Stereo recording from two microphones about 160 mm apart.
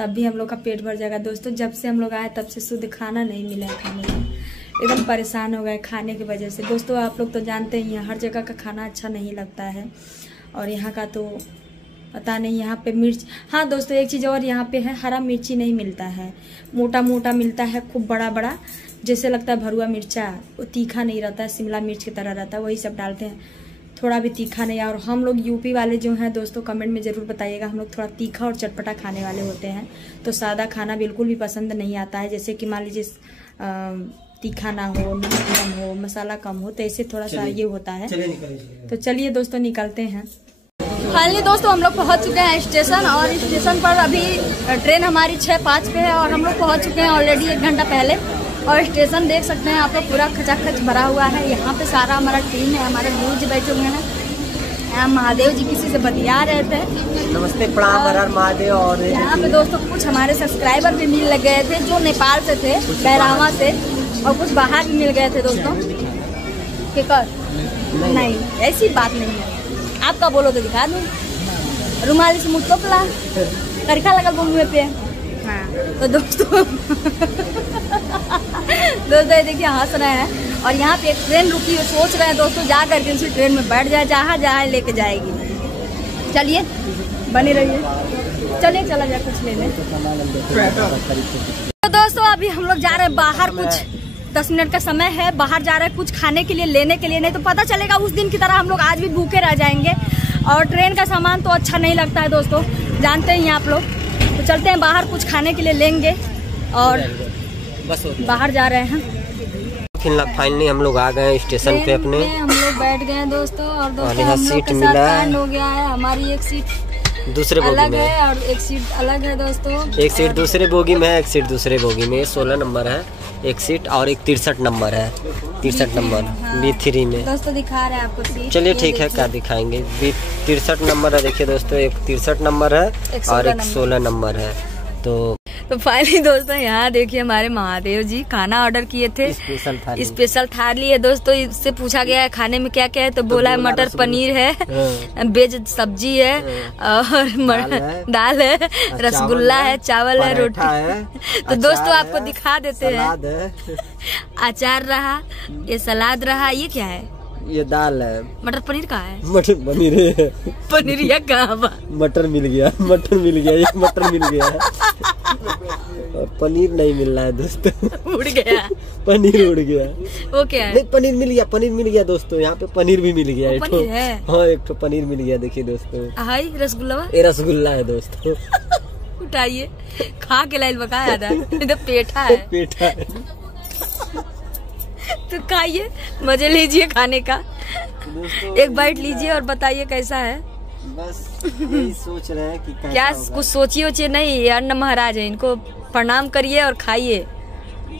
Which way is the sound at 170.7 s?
45° left (ahead or behind).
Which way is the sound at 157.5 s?
30° left (ahead or behind).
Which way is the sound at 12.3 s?
Centre (ahead or behind).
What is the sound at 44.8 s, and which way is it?
A woman's voice, centre (ahead or behind).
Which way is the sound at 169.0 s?
40° left (ahead or behind).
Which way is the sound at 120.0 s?
Centre (ahead or behind).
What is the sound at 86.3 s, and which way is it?
A woman's voice, centre (ahead or behind).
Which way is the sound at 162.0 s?
30° left (ahead or behind).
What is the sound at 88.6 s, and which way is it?
A woman's voice, 5° right (ahead or behind).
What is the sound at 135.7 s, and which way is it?
Speech, 5° right (ahead or behind).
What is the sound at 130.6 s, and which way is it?
Speech, 10° left (ahead or behind).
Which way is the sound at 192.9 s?
10° right (ahead or behind).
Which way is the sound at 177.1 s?
60° left (ahead or behind).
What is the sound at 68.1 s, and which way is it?
A woman's voice, 5° left (ahead or behind).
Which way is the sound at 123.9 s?
Centre (ahead or behind).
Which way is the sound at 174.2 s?
35° left (ahead or behind).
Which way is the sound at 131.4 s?
5° right (ahead or behind).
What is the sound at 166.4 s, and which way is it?
Speech, 35° left (ahead or behind).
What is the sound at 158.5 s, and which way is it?
A woman's voice, centre (ahead or behind).